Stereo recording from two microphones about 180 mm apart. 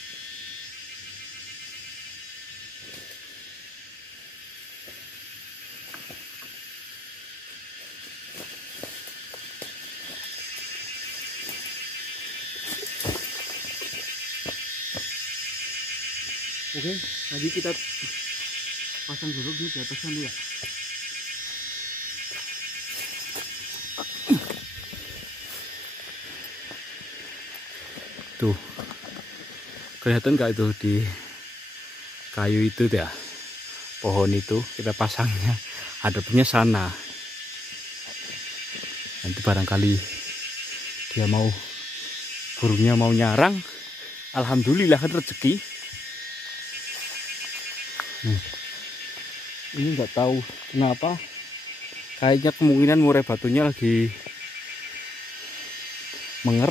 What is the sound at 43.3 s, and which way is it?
Speech, 5° left (ahead or behind).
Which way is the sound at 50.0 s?
25° left (ahead or behind).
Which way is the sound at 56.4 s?
20° left (ahead or behind).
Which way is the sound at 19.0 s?
10° left (ahead or behind).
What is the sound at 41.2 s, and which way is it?
Speech, 35° left (ahead or behind).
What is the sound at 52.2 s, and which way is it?
Speech, 25° left (ahead or behind).